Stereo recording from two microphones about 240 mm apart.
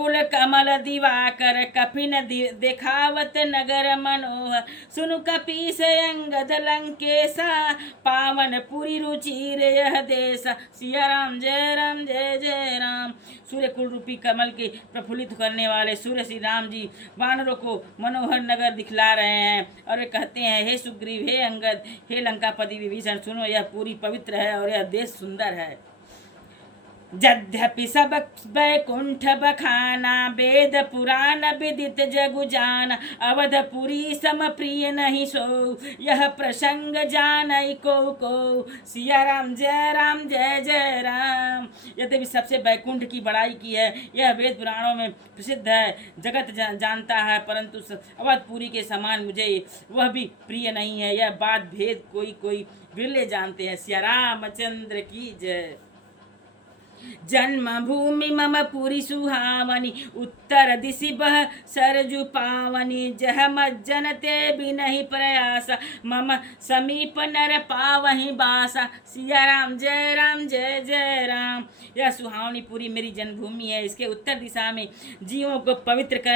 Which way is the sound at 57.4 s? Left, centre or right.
Left.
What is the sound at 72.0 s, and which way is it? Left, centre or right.
Speech, centre.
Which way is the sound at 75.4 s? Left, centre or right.
Left.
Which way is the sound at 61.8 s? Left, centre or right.
Left.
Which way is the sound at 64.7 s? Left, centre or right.
Left.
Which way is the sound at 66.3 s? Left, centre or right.
Centre.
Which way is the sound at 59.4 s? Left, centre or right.
Left.